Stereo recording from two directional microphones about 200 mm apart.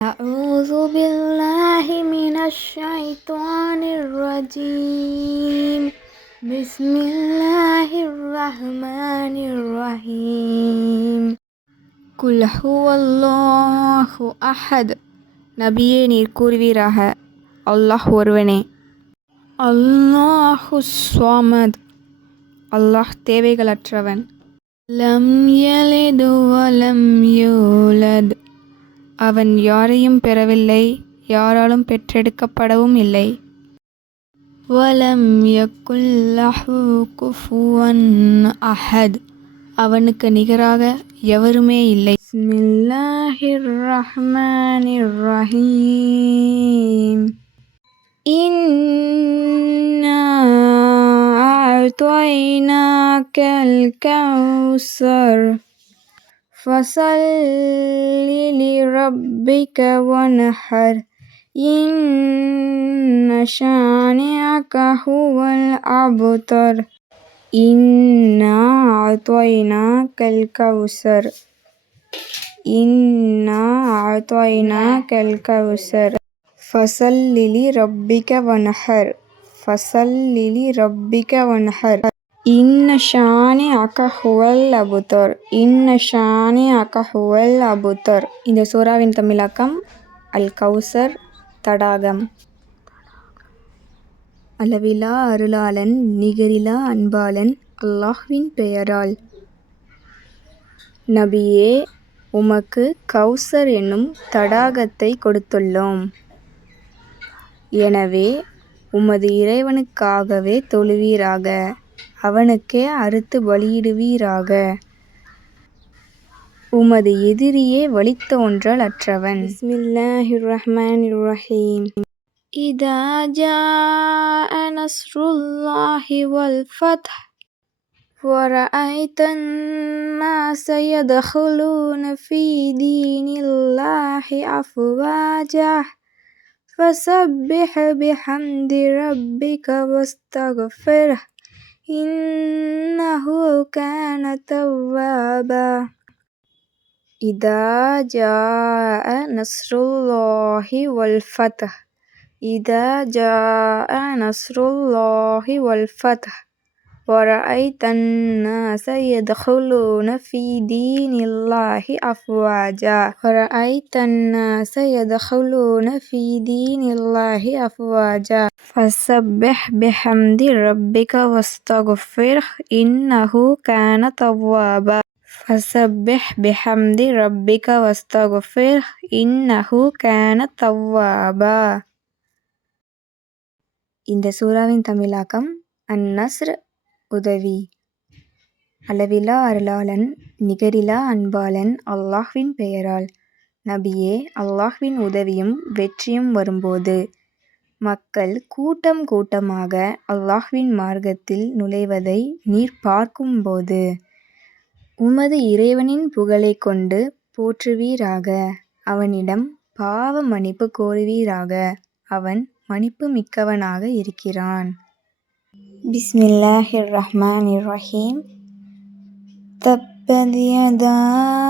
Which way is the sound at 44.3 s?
25° right (ahead or behind).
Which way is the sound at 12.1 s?
40° right (ahead or behind).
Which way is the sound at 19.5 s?
45° right (ahead or behind).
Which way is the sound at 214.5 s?
5° right (ahead or behind).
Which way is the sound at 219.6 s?
20° right (ahead or behind).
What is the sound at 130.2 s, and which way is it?
Speech, 15° right (ahead or behind).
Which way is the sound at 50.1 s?
30° right (ahead or behind).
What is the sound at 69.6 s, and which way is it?
Speech, 15° right (ahead or behind).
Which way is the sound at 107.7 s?
20° right (ahead or behind).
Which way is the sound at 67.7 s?
20° right (ahead or behind).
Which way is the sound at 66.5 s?
20° right (ahead or behind).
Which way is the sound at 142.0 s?
5° right (ahead or behind).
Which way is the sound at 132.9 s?
20° right (ahead or behind).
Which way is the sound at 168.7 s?
30° right (ahead or behind).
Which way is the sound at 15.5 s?
45° right (ahead or behind).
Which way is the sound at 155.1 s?
10° right (ahead or behind).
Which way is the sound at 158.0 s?
Centre (ahead or behind).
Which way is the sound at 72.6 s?
20° right (ahead or behind).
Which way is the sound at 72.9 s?
10° right (ahead or behind).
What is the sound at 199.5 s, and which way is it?
Speech, 15° right (ahead or behind).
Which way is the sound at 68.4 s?
30° right (ahead or behind).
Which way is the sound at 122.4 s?
25° right (ahead or behind).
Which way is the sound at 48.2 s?
35° right (ahead or behind).